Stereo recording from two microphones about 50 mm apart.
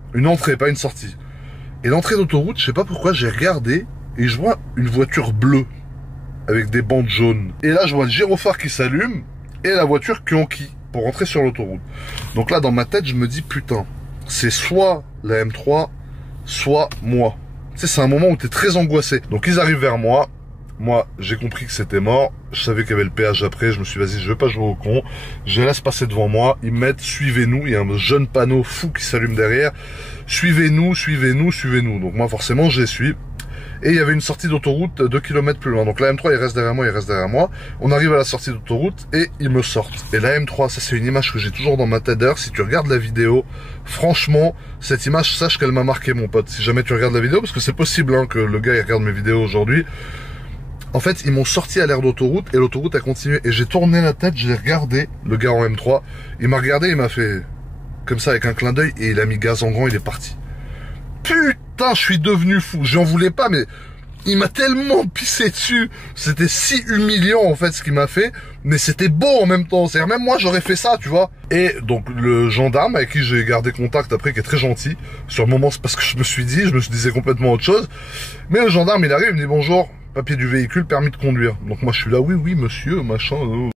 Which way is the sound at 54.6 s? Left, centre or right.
Left.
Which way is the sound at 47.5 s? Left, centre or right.
Centre.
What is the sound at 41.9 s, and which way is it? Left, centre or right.
Speech, centre.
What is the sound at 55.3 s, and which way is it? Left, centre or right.
Speech, centre.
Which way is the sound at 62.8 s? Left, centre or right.
Centre.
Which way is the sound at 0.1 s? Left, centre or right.
Centre.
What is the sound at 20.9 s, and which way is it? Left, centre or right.
Speech, centre.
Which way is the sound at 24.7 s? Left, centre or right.
Centre.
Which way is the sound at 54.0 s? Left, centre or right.
Left.